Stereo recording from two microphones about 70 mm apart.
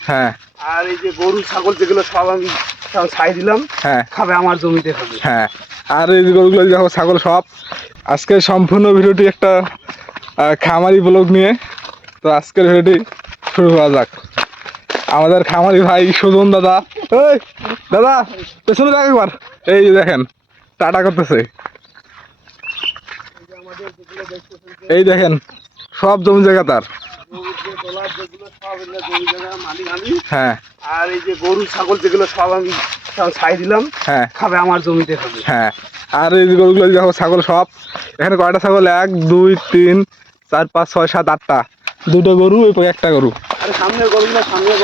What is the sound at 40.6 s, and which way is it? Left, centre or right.
Speech, left.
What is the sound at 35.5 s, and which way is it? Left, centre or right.
A man's voice, left.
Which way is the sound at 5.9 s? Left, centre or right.
Left.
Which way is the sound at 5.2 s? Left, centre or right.
Left.